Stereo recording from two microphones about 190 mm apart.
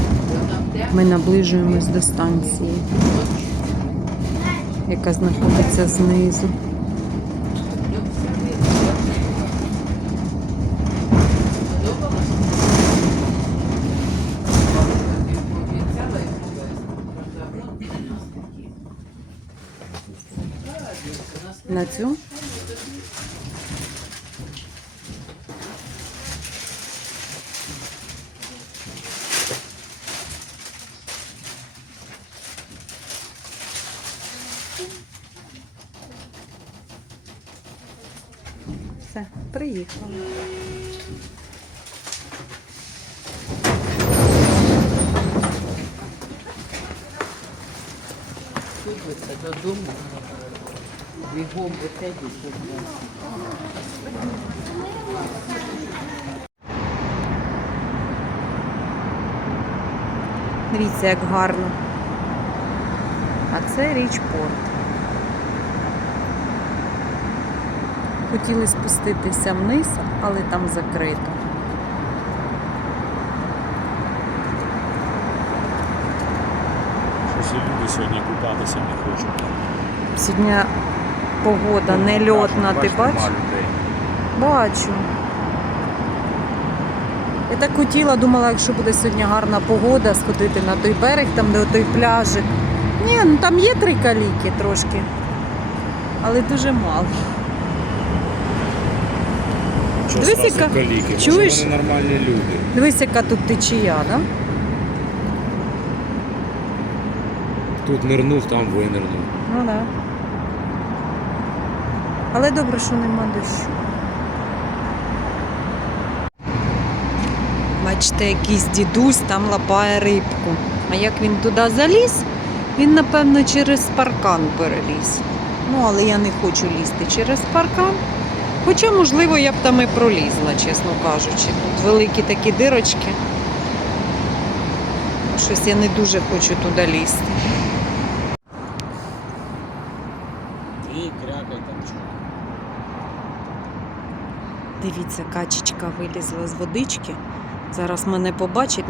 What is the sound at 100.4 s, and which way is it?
Speech, 35° right (ahead or behind).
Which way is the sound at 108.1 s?
65° right (ahead or behind).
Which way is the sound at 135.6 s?
10° right (ahead or behind).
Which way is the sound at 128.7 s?
5° right (ahead or behind).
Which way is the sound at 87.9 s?
25° right (ahead or behind).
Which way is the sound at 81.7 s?
10° right (ahead or behind).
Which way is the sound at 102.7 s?
25° right (ahead or behind).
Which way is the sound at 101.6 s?
60° right (ahead or behind).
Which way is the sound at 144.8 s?
5° left (ahead or behind).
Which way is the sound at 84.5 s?
15° right (ahead or behind).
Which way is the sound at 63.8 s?
15° right (ahead or behind).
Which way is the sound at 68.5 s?
20° right (ahead or behind).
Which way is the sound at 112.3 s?
15° right (ahead or behind).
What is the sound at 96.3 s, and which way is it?
Speech, 30° right (ahead or behind).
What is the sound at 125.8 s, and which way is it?
Speech, 15° right (ahead or behind).